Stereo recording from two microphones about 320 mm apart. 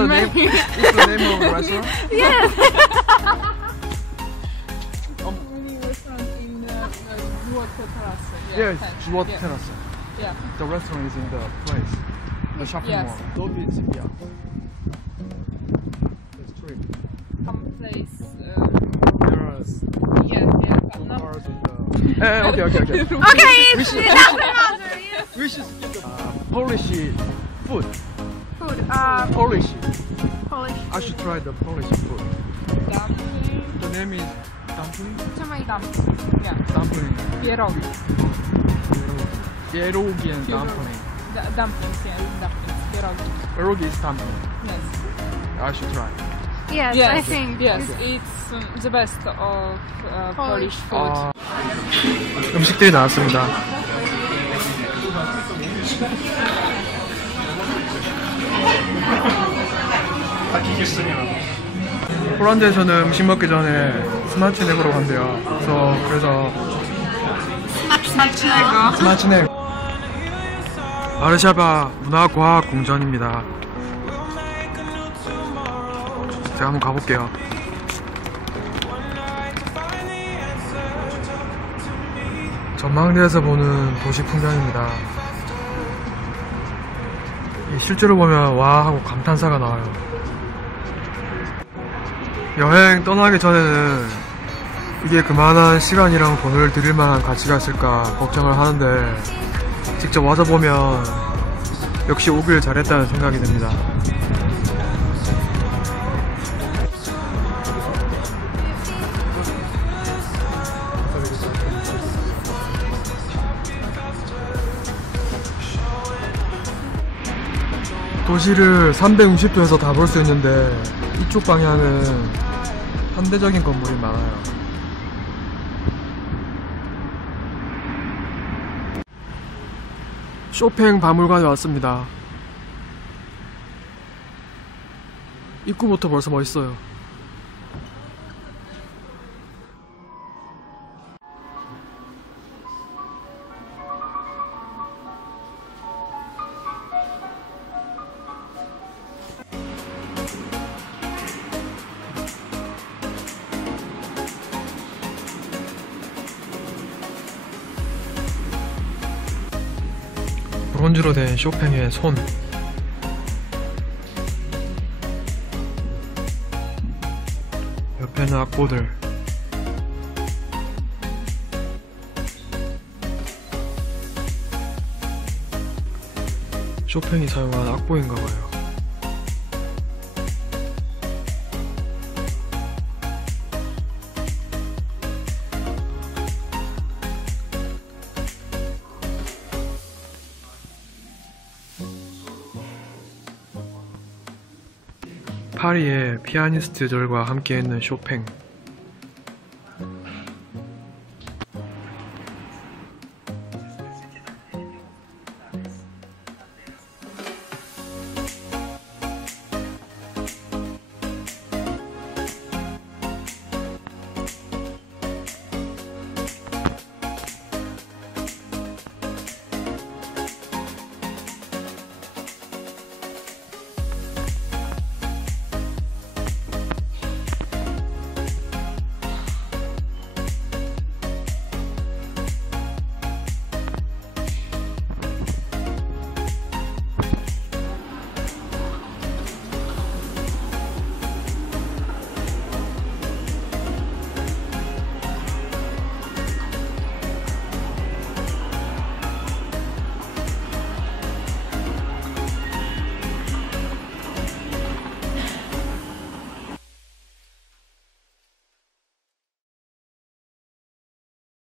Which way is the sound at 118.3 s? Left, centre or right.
Centre.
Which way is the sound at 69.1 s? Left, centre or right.
Centre.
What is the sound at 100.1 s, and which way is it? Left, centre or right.
Speech, centre.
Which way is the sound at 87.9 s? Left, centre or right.
Centre.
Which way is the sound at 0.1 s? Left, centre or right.
Centre.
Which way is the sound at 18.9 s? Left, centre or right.
Left.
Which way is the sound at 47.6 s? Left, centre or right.
Centre.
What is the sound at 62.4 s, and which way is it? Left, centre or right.
A man's voice, centre.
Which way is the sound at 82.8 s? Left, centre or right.
Centre.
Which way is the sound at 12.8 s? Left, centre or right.
Centre.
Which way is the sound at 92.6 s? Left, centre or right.
Centre.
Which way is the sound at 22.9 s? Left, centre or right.
Centre.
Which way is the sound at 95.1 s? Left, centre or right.
Centre.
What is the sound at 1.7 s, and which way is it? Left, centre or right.
Speech, centre.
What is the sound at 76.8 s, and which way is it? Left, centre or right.
Speech, centre.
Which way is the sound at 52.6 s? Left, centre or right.
Centre.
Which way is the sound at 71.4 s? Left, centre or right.
Centre.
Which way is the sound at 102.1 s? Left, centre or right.
Centre.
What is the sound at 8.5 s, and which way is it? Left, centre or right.
Speech, centre.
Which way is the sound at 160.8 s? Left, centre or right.
Centre.